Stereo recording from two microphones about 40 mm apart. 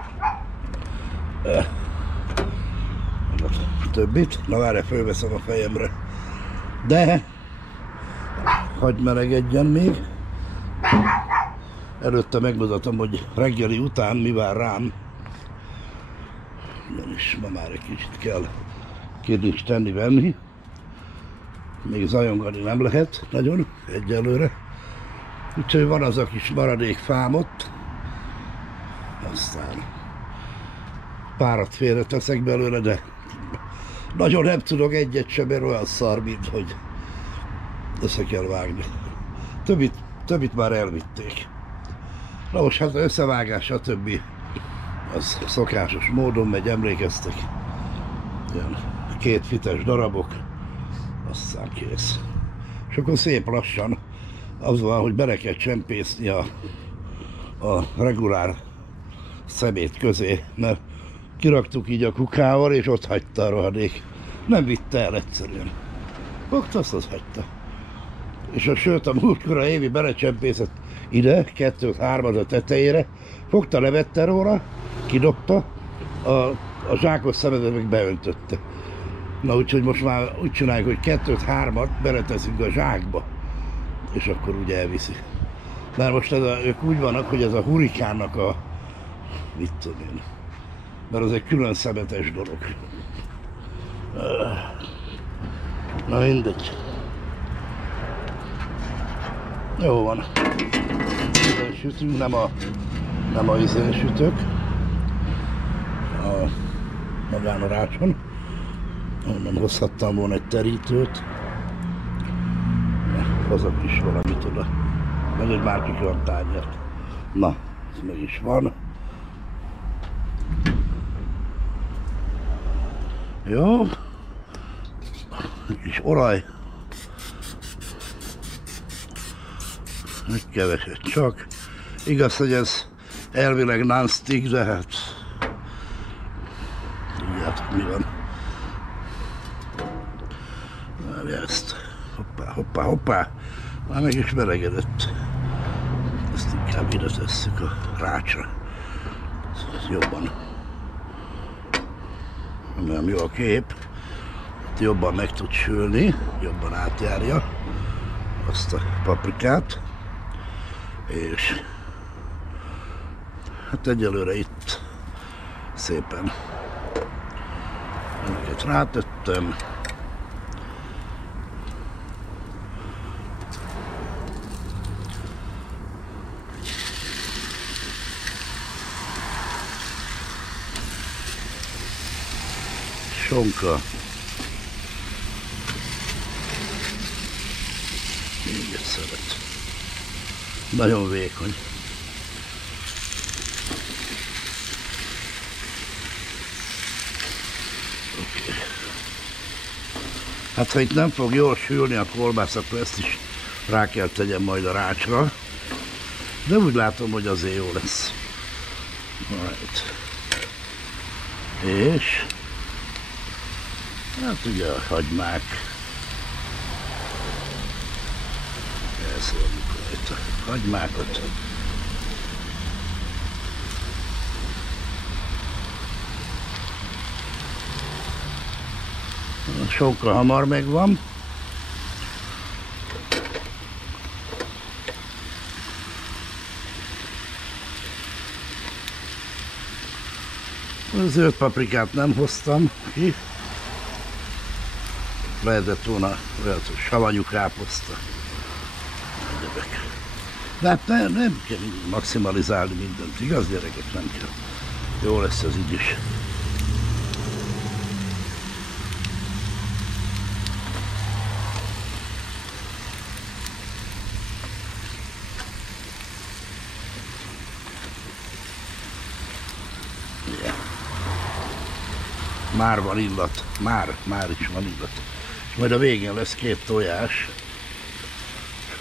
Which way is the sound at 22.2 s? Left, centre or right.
Left.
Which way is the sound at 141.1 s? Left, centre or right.
Centre.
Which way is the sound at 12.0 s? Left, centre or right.
Left.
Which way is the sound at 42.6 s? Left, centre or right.
Left.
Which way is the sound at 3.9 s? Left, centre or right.
Left.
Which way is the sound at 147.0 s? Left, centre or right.
Centre.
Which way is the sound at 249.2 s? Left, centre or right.
Left.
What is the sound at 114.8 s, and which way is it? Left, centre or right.
Vehicle, left.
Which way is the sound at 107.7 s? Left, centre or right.
Left.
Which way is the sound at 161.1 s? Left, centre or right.
Centre.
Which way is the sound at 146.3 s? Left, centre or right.
Centre.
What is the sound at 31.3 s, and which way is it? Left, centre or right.
Speech, left.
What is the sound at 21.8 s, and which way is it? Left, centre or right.
Speech, left.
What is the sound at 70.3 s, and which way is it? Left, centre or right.
Speech, right.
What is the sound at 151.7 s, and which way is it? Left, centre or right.
Tick-tock, centre.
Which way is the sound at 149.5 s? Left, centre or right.
Centre.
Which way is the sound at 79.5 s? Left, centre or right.
Left.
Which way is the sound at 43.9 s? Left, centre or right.
Left.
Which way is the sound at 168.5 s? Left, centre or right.
Centre.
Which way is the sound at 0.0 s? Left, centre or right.
Left.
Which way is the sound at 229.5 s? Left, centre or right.
Centre.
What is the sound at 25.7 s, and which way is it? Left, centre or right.
Speech, left.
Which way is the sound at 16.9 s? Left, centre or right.
Left.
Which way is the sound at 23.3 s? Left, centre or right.
Left.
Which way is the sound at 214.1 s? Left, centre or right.
Centre.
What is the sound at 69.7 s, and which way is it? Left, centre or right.
Speech, left.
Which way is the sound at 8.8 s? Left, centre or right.
Left.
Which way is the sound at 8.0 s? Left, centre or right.
Left.